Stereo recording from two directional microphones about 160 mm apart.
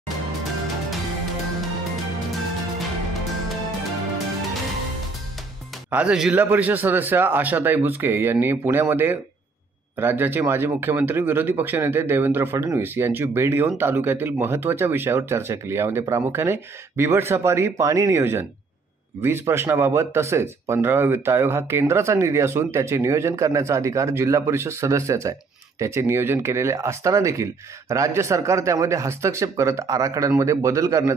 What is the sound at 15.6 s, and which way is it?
Speech, 15° right (ahead or behind).